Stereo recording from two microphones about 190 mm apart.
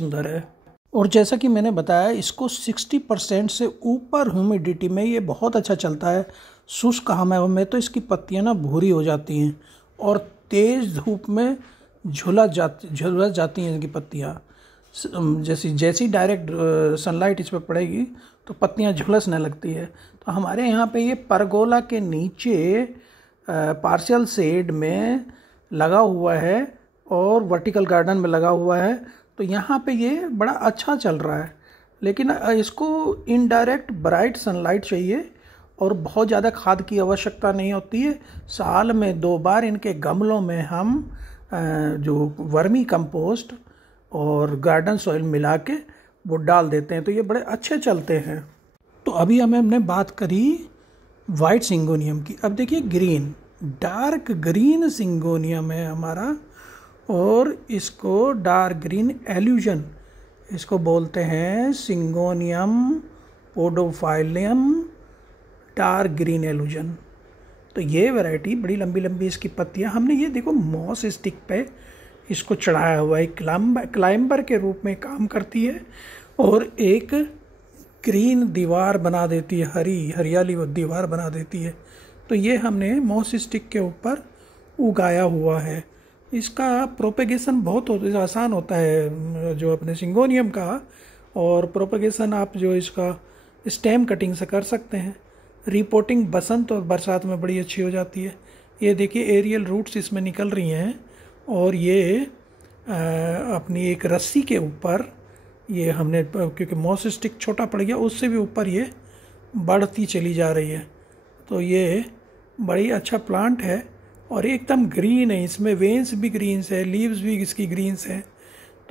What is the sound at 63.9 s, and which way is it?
A woman's voice, 15° left (ahead or behind).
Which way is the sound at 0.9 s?
5° right (ahead or behind).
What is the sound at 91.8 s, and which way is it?
Speech, 5° left (ahead or behind).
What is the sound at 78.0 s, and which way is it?
Speech, centre (ahead or behind).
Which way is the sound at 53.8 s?
15° left (ahead or behind).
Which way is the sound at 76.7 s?
10° right (ahead or behind).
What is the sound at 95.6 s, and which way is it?
Speech, 5° left (ahead or behind).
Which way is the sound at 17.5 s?
10° left (ahead or behind).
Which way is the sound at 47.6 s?
10° right (ahead or behind).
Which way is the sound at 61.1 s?
15° left (ahead or behind).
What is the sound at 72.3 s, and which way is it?
Speech, 5° left (ahead or behind).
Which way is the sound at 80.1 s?
Centre (ahead or behind).